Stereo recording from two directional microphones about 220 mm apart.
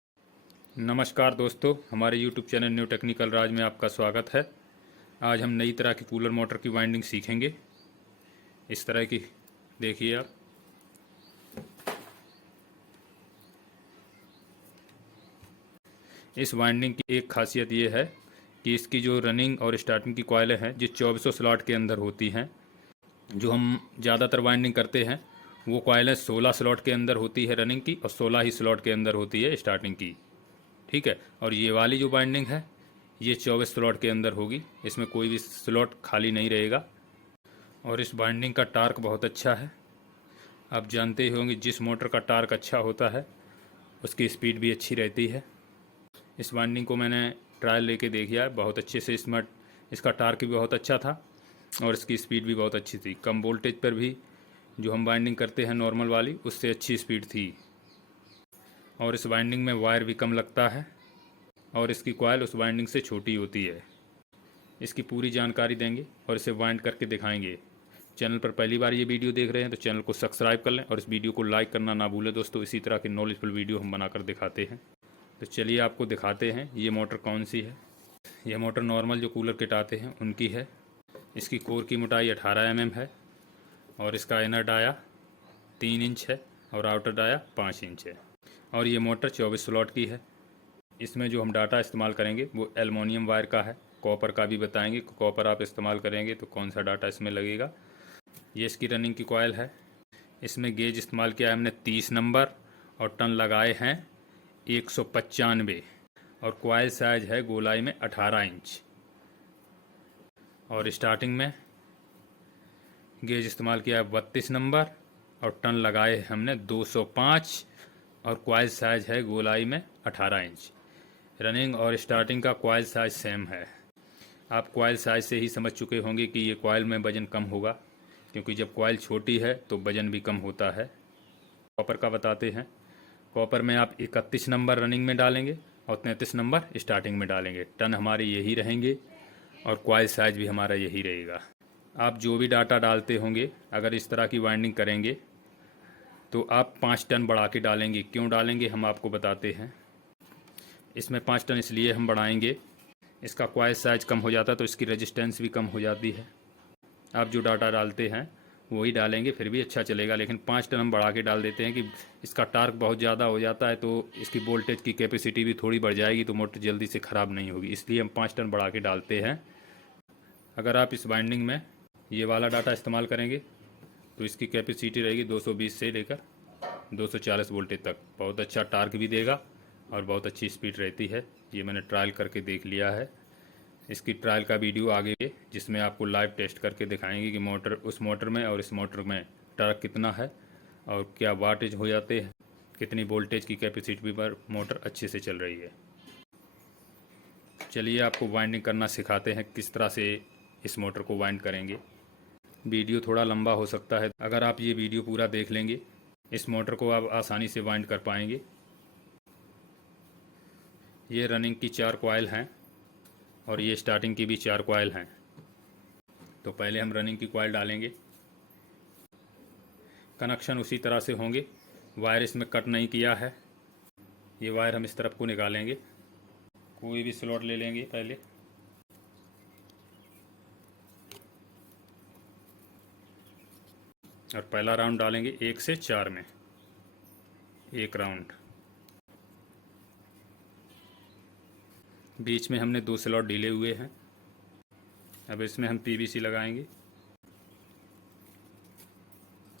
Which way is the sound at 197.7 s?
45° left (ahead or behind).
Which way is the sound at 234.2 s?
50° left (ahead or behind).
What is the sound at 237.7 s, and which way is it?
Speech, 50° left (ahead or behind).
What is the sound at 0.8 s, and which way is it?
Speech, 45° left (ahead or behind).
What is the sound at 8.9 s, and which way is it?
Speech, 50° left (ahead or behind).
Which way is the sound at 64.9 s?
45° left (ahead or behind).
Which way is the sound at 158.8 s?
45° left (ahead or behind).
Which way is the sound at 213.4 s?
45° left (ahead or behind).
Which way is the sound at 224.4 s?
45° left (ahead or behind).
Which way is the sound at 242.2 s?
50° left (ahead or behind).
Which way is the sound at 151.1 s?
50° left (ahead or behind).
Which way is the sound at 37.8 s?
50° left (ahead or behind).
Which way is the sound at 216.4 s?
50° left (ahead or behind).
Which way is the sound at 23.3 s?
45° left (ahead or behind).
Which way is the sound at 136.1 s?
45° left (ahead or behind).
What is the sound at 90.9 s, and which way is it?
Speech, 45° left (ahead or behind).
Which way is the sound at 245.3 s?
50° left (ahead or behind).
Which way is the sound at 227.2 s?
45° left (ahead or behind).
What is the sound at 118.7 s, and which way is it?
Speech, 50° left (ahead or behind).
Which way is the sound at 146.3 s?
50° left (ahead or behind).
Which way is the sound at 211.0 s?
45° left (ahead or behind).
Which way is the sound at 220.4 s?
45° left (ahead or behind).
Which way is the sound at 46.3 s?
45° left (ahead or behind).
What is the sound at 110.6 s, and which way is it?
Speech, 50° left (ahead or behind).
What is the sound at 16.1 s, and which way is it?
Speech, 50° left (ahead or behind).